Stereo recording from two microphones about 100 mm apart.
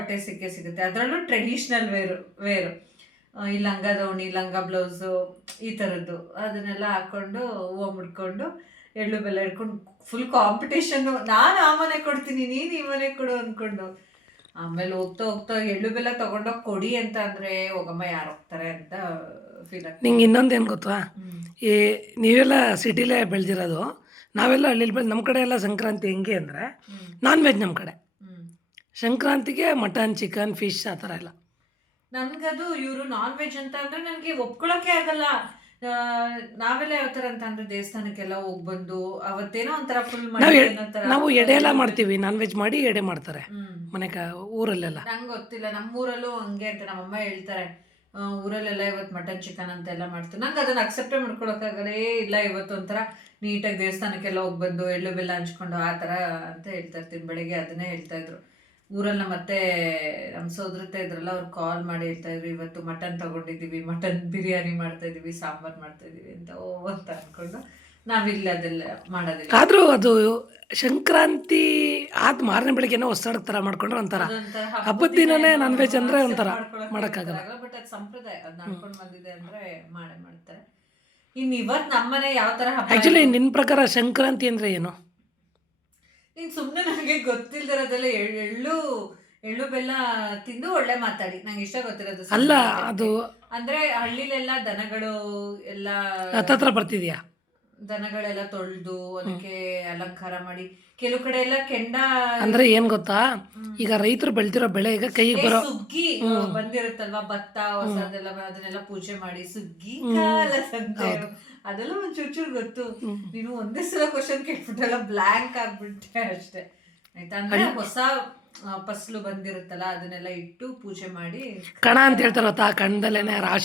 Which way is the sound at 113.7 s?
60° right (ahead or behind).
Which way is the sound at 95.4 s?
55° right (ahead or behind).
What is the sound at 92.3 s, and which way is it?
A woman's voice, 45° right (ahead or behind).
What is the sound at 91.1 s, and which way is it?
Mantra, 55° right (ahead or behind).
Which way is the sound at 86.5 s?
50° right (ahead or behind).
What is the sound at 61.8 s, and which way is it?
Speech, 55° right (ahead or behind).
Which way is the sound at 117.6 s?
50° right (ahead or behind).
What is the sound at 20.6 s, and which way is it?
Speech, 30° right (ahead or behind).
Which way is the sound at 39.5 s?
45° right (ahead or behind).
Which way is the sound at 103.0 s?
40° right (ahead or behind).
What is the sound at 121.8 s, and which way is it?
Speech, 40° right (ahead or behind).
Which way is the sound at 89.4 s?
60° right (ahead or behind).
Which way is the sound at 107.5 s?
55° right (ahead or behind).